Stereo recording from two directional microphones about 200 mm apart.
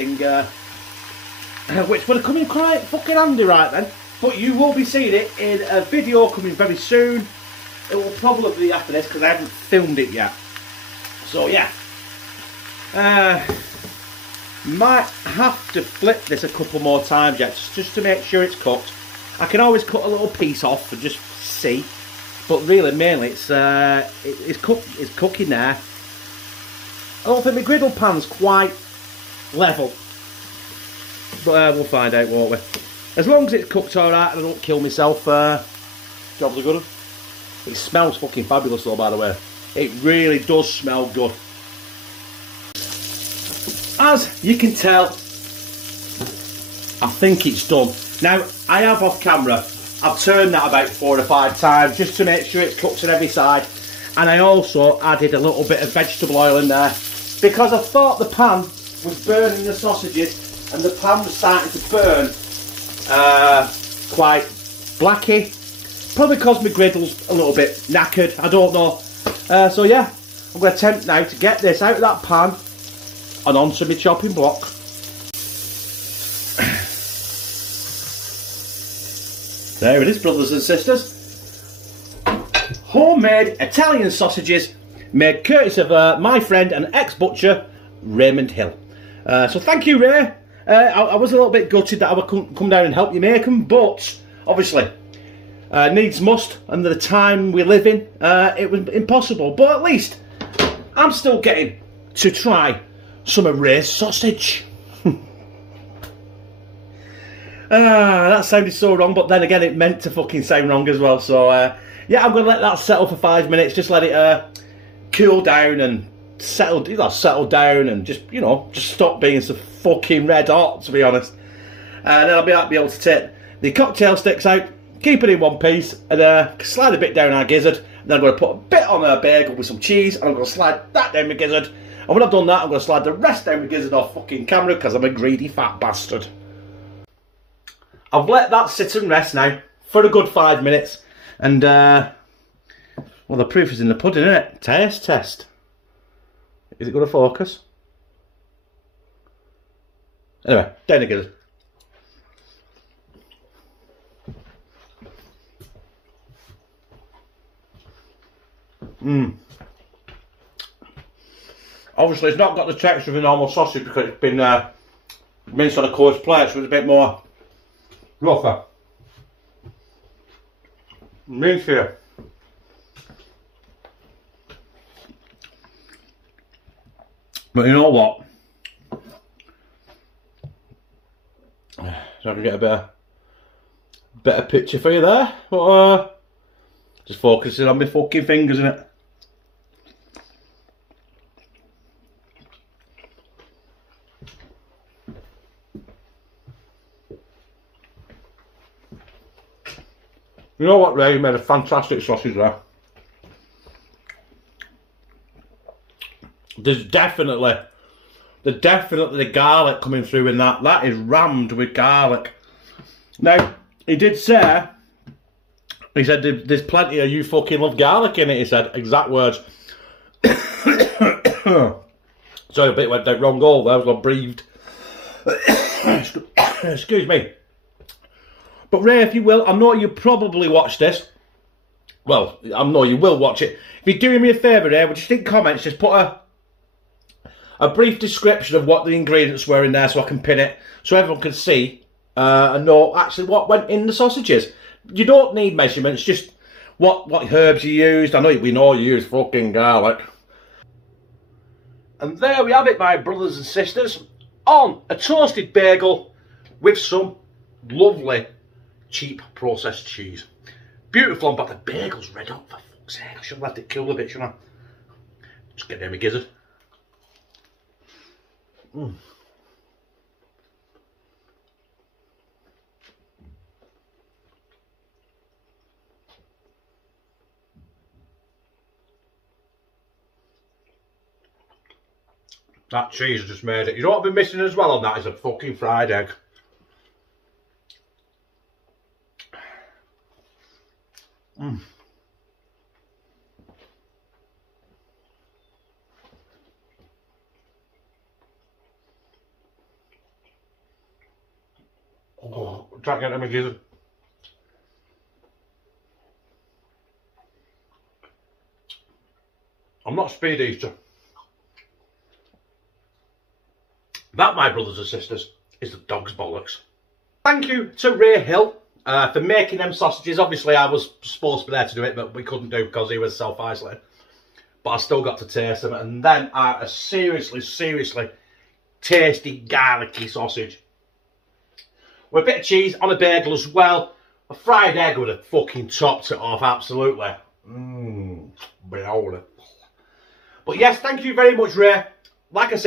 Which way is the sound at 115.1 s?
50° right (ahead or behind).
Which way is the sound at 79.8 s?
45° right (ahead or behind).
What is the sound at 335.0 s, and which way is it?
Speech, 5° left (ahead or behind).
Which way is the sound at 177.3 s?
65° left (ahead or behind).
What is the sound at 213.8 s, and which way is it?
Speech, 60° left (ahead or behind).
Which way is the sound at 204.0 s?
65° left (ahead or behind).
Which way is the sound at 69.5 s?
25° left (ahead or behind).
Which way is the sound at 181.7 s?
30° left (ahead or behind).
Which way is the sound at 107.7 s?
45° right (ahead or behind).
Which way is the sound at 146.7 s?
15° left (ahead or behind).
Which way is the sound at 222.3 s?
25° left (ahead or behind).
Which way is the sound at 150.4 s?
30° left (ahead or behind).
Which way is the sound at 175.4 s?
60° left (ahead or behind).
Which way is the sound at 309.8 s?
5° left (ahead or behind).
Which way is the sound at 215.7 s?
65° left (ahead or behind).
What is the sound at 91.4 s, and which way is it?
Speech, 50° right (ahead or behind).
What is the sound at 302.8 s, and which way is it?
Speech, 5° left (ahead or behind).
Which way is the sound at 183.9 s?
30° left (ahead or behind).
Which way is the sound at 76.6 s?
50° right (ahead or behind).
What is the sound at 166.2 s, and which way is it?
Speech, 40° right (ahead or behind).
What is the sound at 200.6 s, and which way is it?
Speech, 30° left (ahead or behind).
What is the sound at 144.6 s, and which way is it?
Speech, 40° left (ahead or behind).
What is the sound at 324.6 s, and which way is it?
Speech, 5° left (ahead or behind).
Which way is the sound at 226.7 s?
30° left (ahead or behind).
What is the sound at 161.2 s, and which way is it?
Speech, 45° left (ahead or behind).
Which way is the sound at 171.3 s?
20° right (ahead or behind).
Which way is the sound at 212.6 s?
65° left (ahead or behind).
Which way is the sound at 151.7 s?
65° left (ahead or behind).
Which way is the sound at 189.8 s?
65° left (ahead or behind).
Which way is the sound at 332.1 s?
Centre (ahead or behind).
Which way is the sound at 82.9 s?
45° right (ahead or behind).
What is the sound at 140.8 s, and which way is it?
Speech, 60° left (ahead or behind).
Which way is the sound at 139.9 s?
30° left (ahead or behind).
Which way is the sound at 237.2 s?
25° left (ahead or behind).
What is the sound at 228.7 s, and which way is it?
Speech, 50° left (ahead or behind).